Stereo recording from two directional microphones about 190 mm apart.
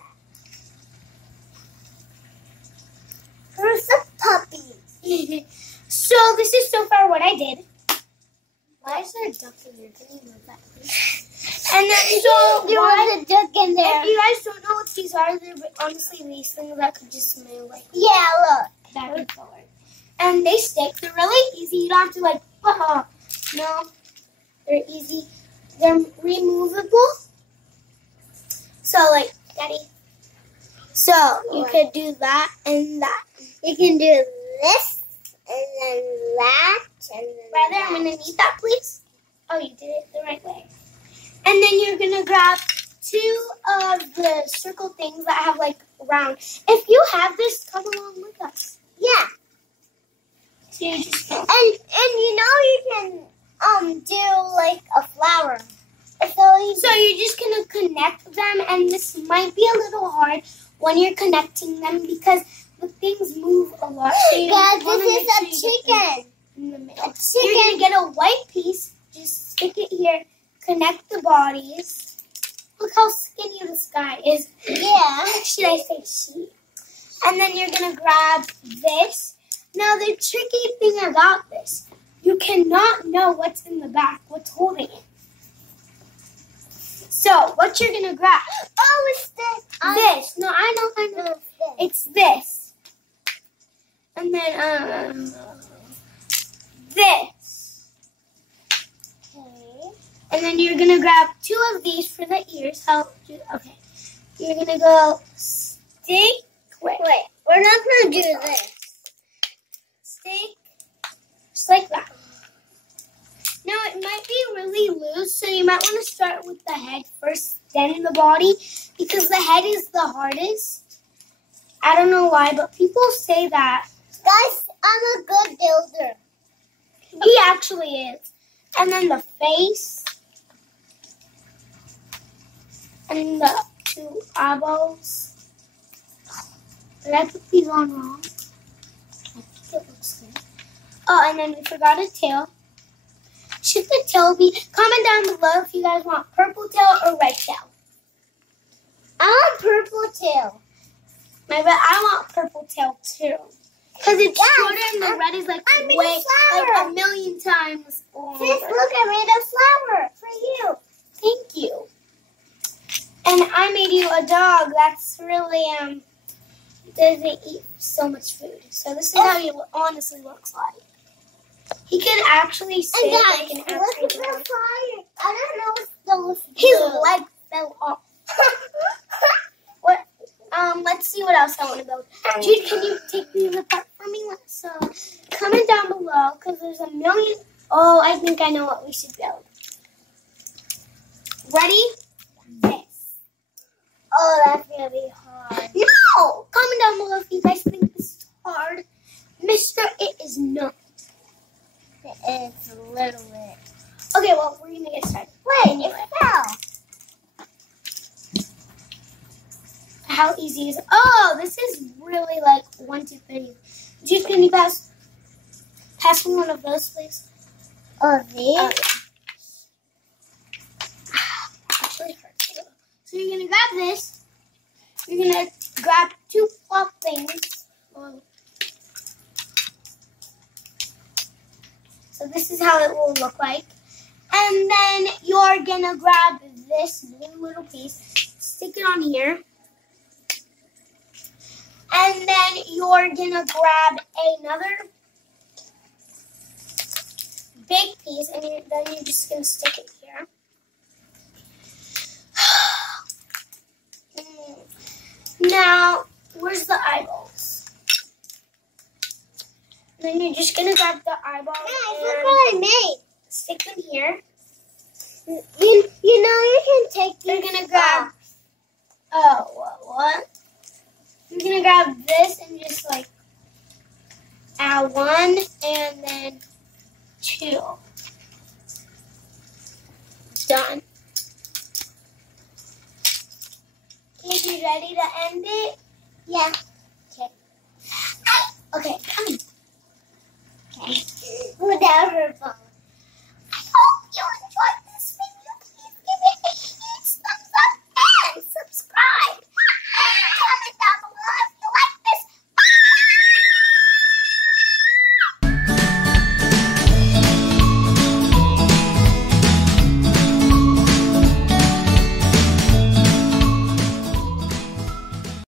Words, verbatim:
Where's the puppy? So this is so far what I did. Why is there a duck in there? Can you move that, please? And then, so there was a duck in there. If you guys don't know what these are, they're honestly these things that could just move like. Yeah, look. Back and forward. And they stick. They're really easy. You don't have to like, uh-huh. No. They're easy. They're removable. So like, Daddy. So you what? could do that and that. You can do this and then that and then Brother, that. I'm gonna need that, please. Oh, you did it the right way. And then you're gonna grab two of the circle things that have like round. If you have this, come along with us. Yeah. So you just and and you know you can um do like a flower. So, you so you're just gonna connect them, and this might be a little hard when you're connecting them because the things move a lot. So yeah, this is a chicken. In the middle. A chicken. You're gonna get a white piece. Just stick it here. Connect the bodies. Look how skinny the sky is. Yeah. Should I say sheep? And then you're gonna grab this. Now the tricky thing about this, you cannot know what's in the back, what's holding it. So what you're gonna grab? Oh, it's this. This. No, I know, I know. It's this. And then um, this. Okay. And then you're gonna grab two of these for the ears. How? Okay. You're gonna go stick. Wait, wait. We're not gonna do this. Stick, just like that. Now it might be really loose, so you might want to start with the head first, then the body, because the head is the hardest. I don't know why, but people say that. Guys, I'm a good builder. He actually is. And then the face. And the two eyeballs. Did I put these on wrong? I think it looks good. Oh, and then we forgot a tail. Should the tail be? Comment down below if you guys want purple tail or red tail. I want purple tail. My red, I want purple tail too. Because it's yeah, shorter and the I'm, red is like I'm way, like a million times longer. Sis, look, I made a flower for you. Thank you. And I made you a dog that's really, um, doesn't eat so much food. So this is how he honestly looks like. He can actually stand like an actual look at the fire. I don't know what's those. His leg fell off. What? Um, let's see what else I want to build. Jude, can you take these apart for me? So, comment down below because there's a million. Oh, I think I know what we should build. Ready? This. Oh, that's gonna be hard. No! Comment down below if you guys think this is hard. Mister, it is not. It is a little bit. Okay, well, we're gonna get started. Wait, anyway. It fell. How easy is it? Oh, this is really like one, two, three. Jude, can you pass pass me one of those, please? Oh, these? Uh, actually, so you're gonna grab this. You're gonna grab two fluff things. Um, so this is how it will look like. And then you're gonna grab this blue little piece, stick it on here. And then you're gonna grab another big piece, and you're, then you're just gonna stick it here. Now, where's the eyeballs? And then you're just gonna grab the eyeballs yeah, and look what I made. Stick them here. You, you know you can take these. You're gonna grab. Oh, what? what? You're gonna grab this and just like add one and then two. Done. Are you ready to end it? Yeah. Okay. Okay, come in. Okay. Whatever. I hope you enjoyed this video. Please give it a huge thumbs up and subscribe. Comment down below if you like this.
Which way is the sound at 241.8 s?
5° left (ahead or behind).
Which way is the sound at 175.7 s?
25° right (ahead or behind).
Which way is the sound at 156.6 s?
5° right (ahead or behind).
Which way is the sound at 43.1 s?
5° left (ahead or behind).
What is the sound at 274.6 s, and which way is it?
Child singing, 5° right (ahead or behind).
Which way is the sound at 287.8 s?
15° left (ahead or behind).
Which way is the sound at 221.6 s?
10° left (ahead or behind).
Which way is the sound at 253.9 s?
10° right (ahead or behind).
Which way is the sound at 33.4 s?
45° right (ahead or behind).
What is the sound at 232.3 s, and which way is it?
A child's voice, 5° right (ahead or behind).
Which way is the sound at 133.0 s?
5° left (ahead or behind).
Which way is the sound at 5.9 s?
Centre (ahead or behind).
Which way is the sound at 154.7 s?
5° left (ahead or behind).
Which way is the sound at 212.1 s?
15° right (ahead or behind).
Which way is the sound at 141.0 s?
Centre (ahead or behind).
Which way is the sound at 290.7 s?
35° right (ahead or behind).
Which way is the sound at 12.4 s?
15° right (ahead or behind).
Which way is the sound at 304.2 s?
Centre (ahead or behind).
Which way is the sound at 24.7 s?
10° right (ahead or behind).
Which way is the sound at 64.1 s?
20° right (ahead or behind).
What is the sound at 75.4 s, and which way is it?
A child's voice, 5° right (ahead or behind).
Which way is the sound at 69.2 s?
5° right (ahead or behind).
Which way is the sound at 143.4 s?
Centre (ahead or behind).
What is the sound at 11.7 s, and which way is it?
A child's voice, 5° right (ahead or behind).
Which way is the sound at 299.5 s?
15° right (ahead or behind).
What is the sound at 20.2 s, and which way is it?
A woman's voice, centre (ahead or behind).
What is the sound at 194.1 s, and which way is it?
A child's voice, 20° right (ahead or behind).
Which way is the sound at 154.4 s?
15° right (ahead or behind).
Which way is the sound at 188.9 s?
40° right (ahead or behind).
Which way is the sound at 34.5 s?
15° right (ahead or behind).